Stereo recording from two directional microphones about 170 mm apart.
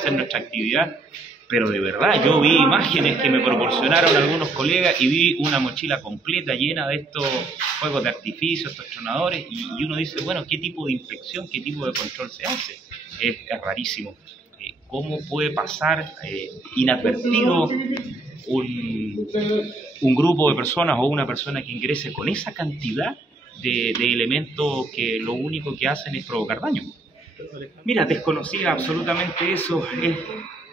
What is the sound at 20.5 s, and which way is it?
A man's voice, 10° left (ahead or behind).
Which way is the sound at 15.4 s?
Centre (ahead or behind).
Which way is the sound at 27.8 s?
5° left (ahead or behind).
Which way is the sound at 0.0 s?
5° left (ahead or behind).